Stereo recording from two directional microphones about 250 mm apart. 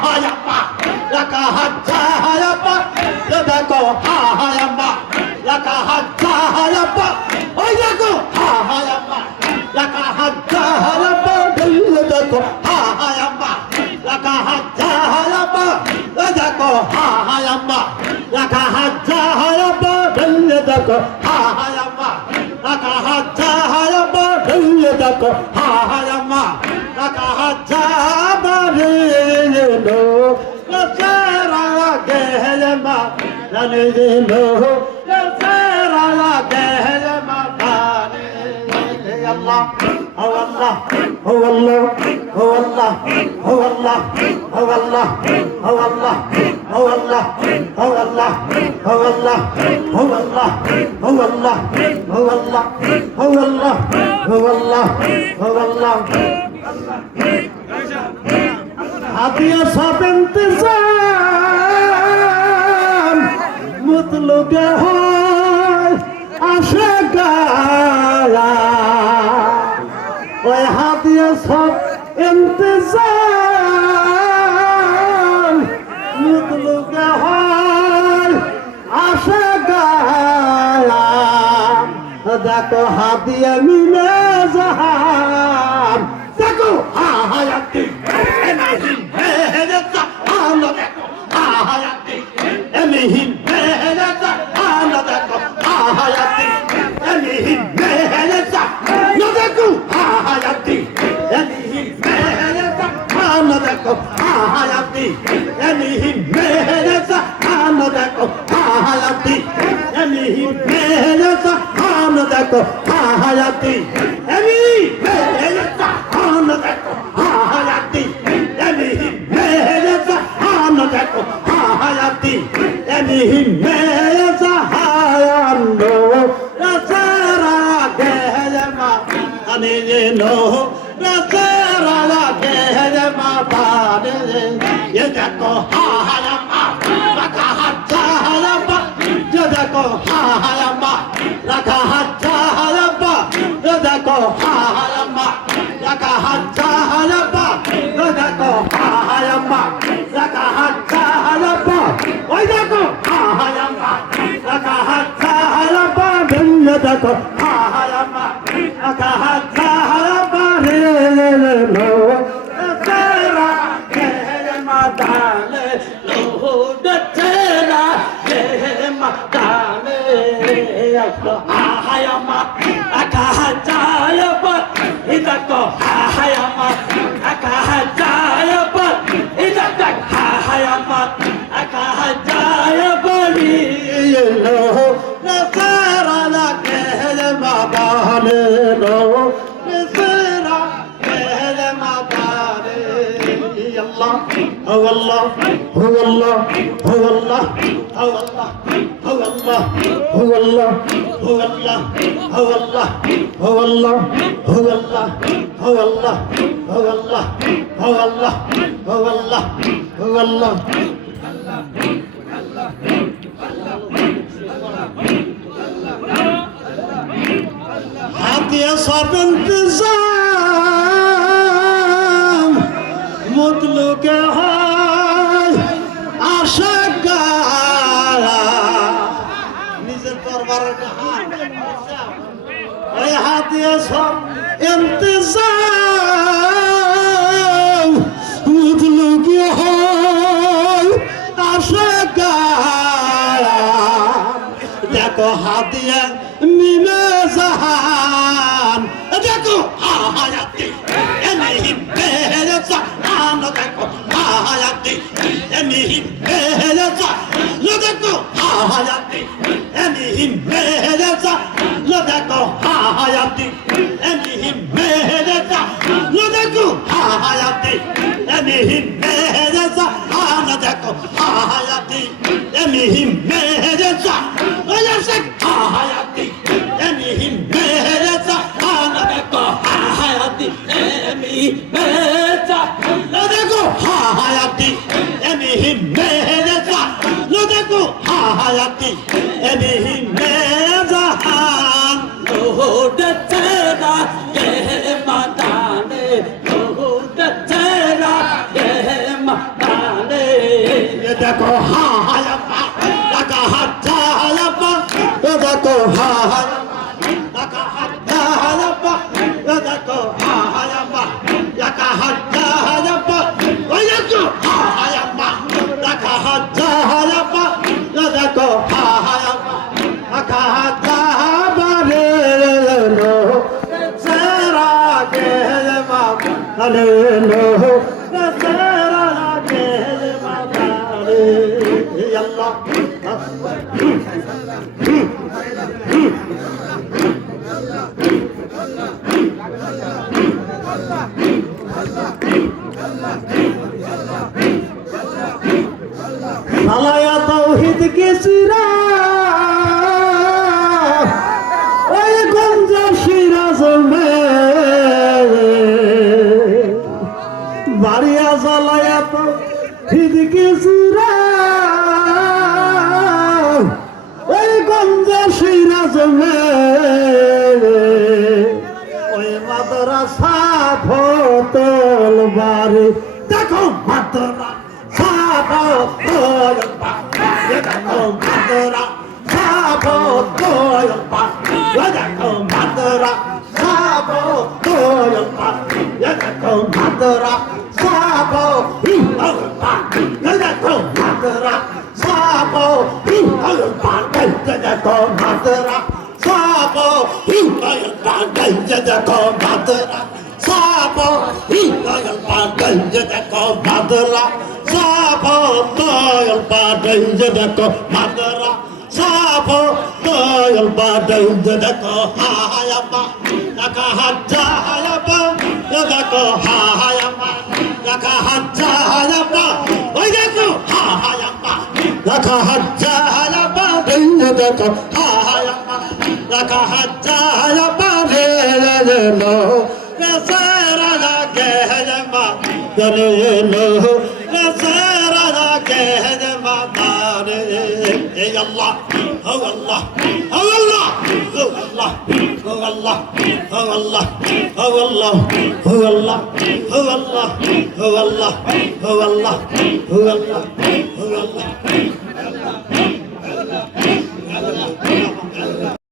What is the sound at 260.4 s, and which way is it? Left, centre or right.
Music, right.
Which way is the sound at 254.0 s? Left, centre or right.
Right.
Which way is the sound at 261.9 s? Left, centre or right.
Right.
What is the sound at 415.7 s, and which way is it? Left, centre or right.
A man's voice, right.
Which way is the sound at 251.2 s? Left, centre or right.
Right.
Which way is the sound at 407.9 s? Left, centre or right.
Right.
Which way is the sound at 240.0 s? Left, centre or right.
Right.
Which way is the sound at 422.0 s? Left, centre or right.
Right.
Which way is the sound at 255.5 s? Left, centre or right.
Right.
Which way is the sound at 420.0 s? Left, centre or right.
Right.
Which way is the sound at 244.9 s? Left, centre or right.
Right.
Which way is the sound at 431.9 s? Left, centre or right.
Right.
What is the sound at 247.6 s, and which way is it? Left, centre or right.
Music, right.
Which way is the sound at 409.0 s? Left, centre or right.
Right.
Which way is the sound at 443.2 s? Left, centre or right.
Right.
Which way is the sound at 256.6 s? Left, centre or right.
Right.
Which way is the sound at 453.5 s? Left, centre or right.
Right.